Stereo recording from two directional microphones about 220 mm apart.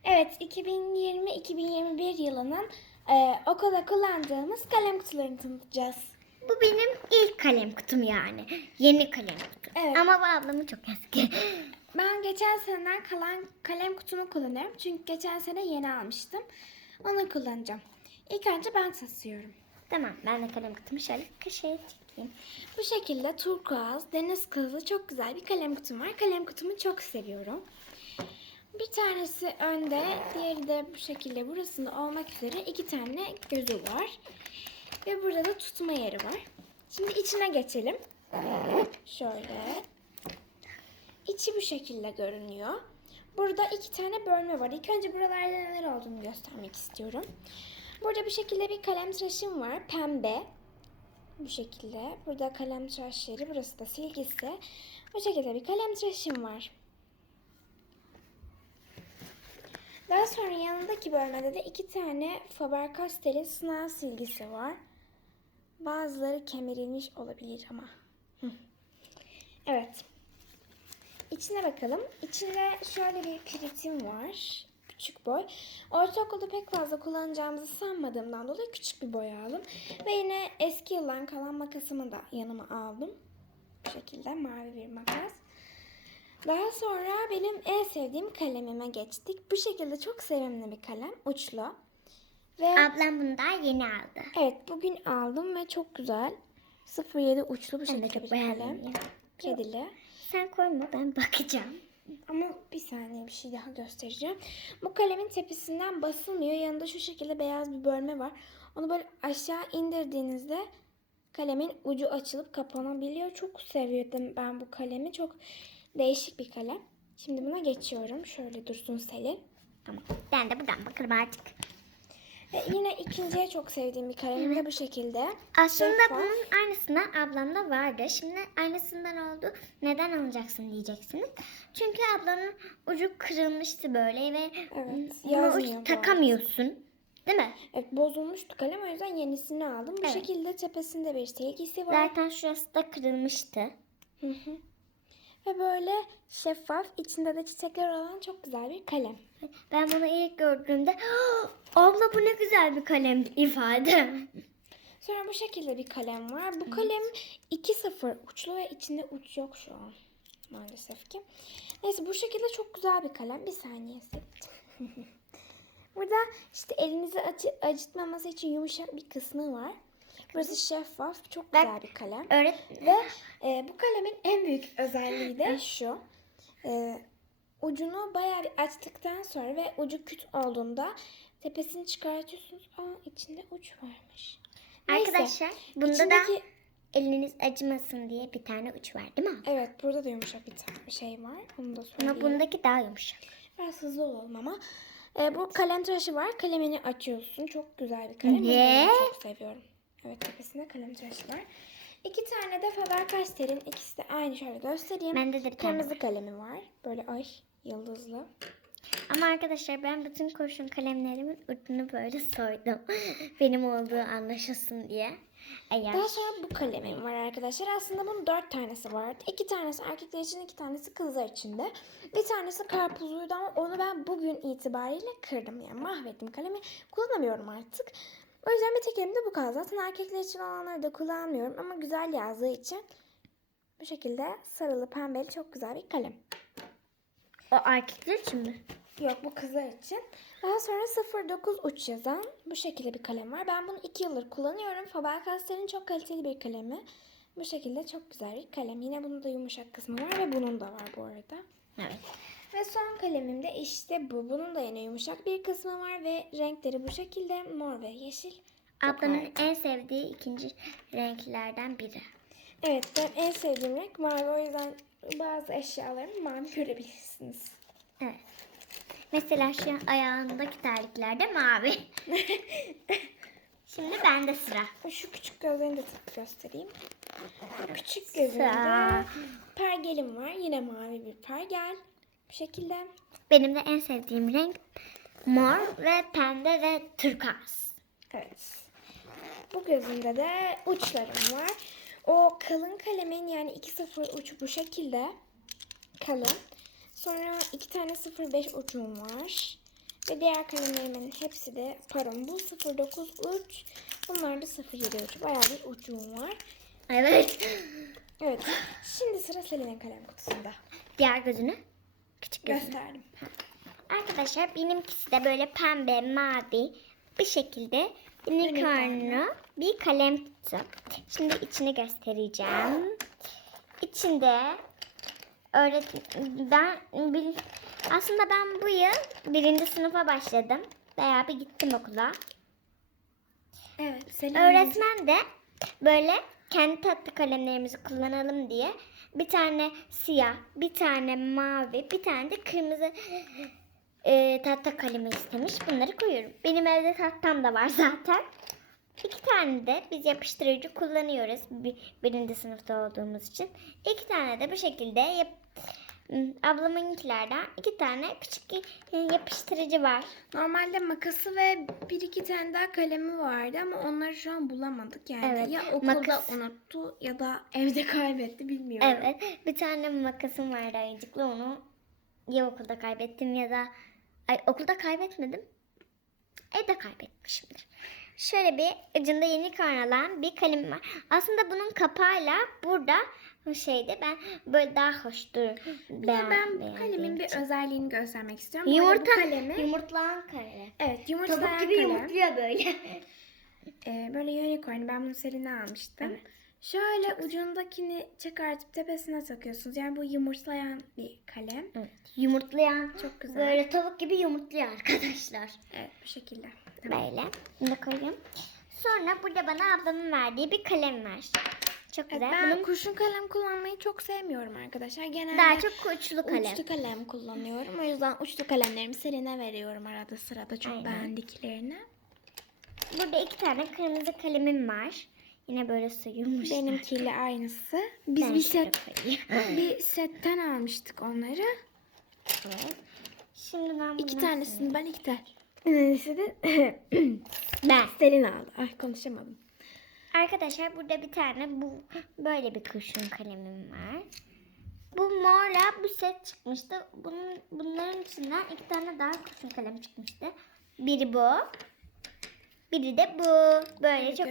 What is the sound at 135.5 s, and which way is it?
A child's voice, 60° right (ahead or behind).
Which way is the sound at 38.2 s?
40° right (ahead or behind).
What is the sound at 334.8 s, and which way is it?
A child's voice, 55° right (ahead or behind).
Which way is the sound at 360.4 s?
45° left (ahead or behind).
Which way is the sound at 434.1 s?
35° left (ahead or behind).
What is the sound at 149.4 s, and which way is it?
A woman's voice, 60° right (ahead or behind).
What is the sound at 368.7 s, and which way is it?
A woman's voice, 55° right (ahead or behind).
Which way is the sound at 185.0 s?
55° right (ahead or behind).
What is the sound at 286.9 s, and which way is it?
A woman's voice, 55° right (ahead or behind).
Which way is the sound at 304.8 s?
5° left (ahead or behind).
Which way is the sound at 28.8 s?
20° left (ahead or behind).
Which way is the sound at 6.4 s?
60° right (ahead or behind).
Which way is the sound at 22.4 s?
20° left (ahead or behind).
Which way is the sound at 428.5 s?
45° left (ahead or behind).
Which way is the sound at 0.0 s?
30° left (ahead or behind).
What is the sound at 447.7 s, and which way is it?
A child's voice, 40° right (ahead or behind).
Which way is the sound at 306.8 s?
55° right (ahead or behind).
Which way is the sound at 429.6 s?
40° left (ahead or behind).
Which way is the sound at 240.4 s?
15° left (ahead or behind).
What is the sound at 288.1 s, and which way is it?
Speech, 40° left (ahead or behind).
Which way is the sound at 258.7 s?
55° right (ahead or behind).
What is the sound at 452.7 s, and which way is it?
A woman's voice, 55° right (ahead or behind).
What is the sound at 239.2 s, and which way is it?
A woman's voice, 35° left (ahead or behind).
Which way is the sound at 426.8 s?
30° left (ahead or behind).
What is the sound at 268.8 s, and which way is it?
Speech, 55° right (ahead or behind).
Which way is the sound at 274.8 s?
30° left (ahead or behind).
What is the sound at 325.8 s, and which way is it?
Speech, 30° right (ahead or behind).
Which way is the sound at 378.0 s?
45° right (ahead or behind).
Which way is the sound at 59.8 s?
30° left (ahead or behind).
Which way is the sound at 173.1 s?
30° left (ahead or behind).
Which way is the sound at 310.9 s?
60° right (ahead or behind).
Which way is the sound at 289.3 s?
30° left (ahead or behind).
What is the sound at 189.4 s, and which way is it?
A woman's voice, 25° left (ahead or behind).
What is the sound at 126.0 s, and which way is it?
A child's voice, 55° right (ahead or behind).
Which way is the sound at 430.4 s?
40° left (ahead or behind).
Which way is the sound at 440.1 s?
55° right (ahead or behind).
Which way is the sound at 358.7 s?
55° right (ahead or behind).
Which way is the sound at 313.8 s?
60° right (ahead or behind).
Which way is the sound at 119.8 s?
55° right (ahead or behind).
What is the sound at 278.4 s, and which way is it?
Speech, 60° right (ahead or behind).